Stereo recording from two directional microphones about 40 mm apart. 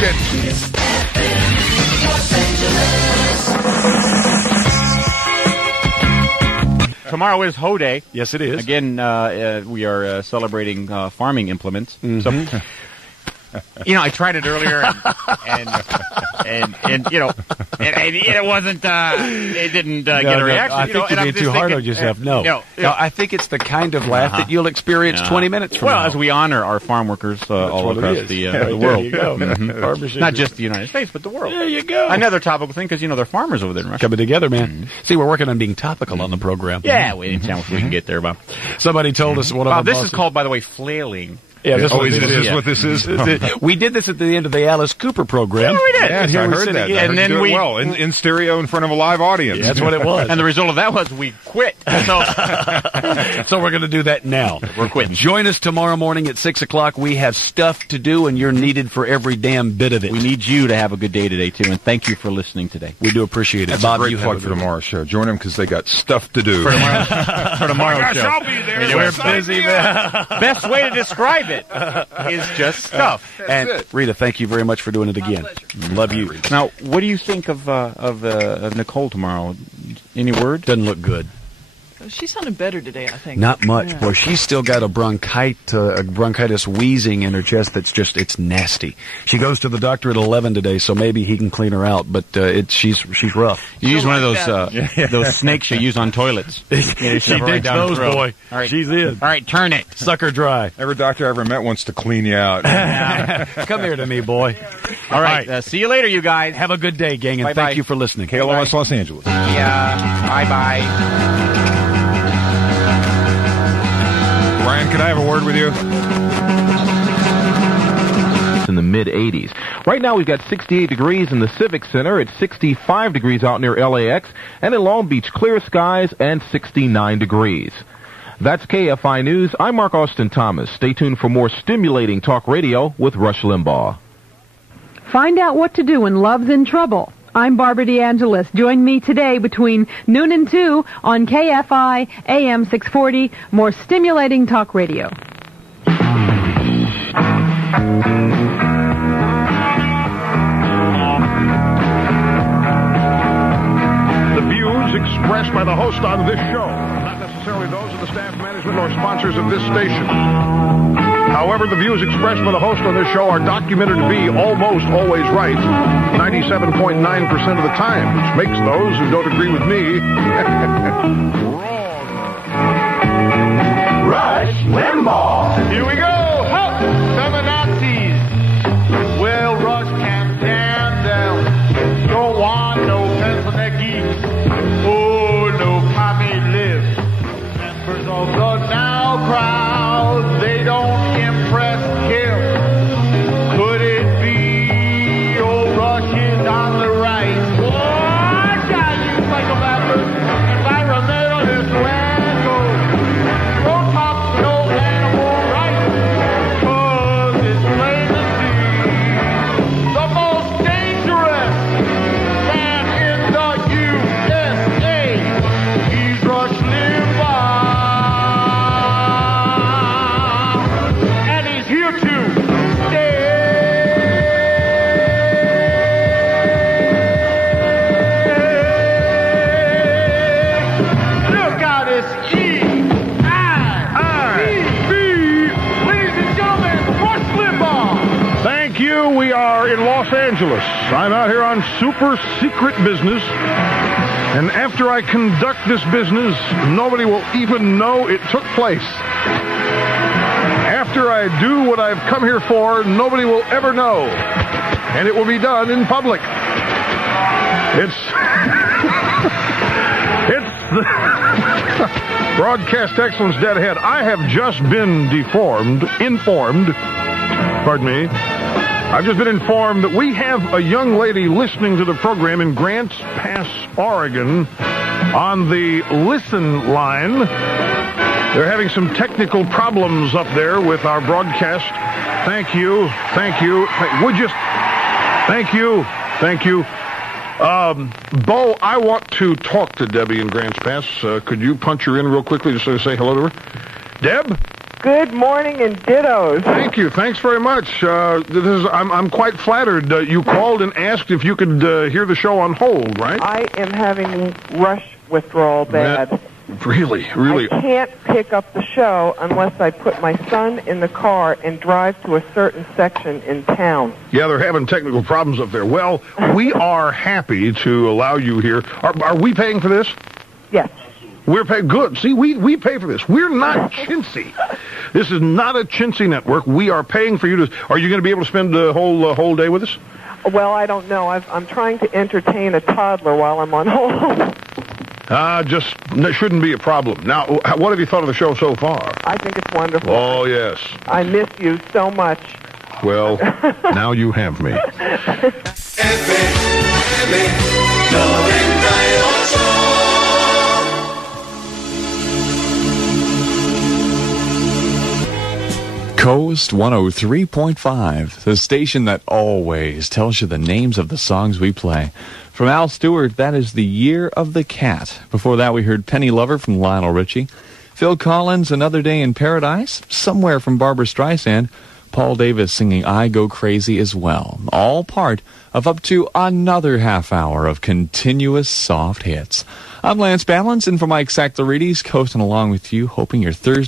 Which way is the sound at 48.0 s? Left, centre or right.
Left.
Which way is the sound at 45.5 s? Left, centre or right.
Left.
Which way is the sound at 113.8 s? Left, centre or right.
Left.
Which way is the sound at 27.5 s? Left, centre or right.
Left.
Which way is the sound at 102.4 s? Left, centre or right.
Left.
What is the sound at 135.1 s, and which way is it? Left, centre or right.
Speech, left.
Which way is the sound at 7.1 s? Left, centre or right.
Left.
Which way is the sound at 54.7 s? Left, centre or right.
Left.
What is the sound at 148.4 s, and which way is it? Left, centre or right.
Music, left.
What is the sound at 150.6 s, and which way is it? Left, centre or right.
Music, left.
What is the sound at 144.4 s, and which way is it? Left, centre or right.
Speech, left.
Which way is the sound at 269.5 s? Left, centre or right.
Left.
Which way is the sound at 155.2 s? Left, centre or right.
Left.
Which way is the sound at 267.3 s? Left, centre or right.
Left.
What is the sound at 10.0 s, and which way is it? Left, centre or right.
Speech, left.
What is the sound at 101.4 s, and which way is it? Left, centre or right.
A man's voice, left.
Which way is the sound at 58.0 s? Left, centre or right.
Left.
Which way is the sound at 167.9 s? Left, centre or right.
Left.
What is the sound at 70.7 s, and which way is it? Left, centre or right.
Speech, left.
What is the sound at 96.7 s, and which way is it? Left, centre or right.
Speech, left.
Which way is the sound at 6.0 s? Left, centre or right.
Left.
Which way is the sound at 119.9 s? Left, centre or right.
Left.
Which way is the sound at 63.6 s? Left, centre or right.
Left.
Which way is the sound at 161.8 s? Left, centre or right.
Left.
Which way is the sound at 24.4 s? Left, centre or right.
Left.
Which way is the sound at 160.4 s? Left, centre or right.
Left.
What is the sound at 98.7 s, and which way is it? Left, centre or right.
A man's voice, left.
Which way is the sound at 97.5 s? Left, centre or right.
Left.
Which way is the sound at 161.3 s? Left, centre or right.
Left.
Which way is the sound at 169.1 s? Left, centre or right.
Left.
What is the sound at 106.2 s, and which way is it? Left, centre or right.
A man's voice, left.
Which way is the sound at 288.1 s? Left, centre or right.
Left.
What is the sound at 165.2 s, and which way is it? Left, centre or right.
Speech, left.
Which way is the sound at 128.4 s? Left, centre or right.
Left.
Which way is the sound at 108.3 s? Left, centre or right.
Left.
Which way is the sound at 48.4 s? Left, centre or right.
Left.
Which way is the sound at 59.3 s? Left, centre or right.
Left.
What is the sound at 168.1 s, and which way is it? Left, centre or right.
Speech, left.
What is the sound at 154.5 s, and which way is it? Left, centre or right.
Music, left.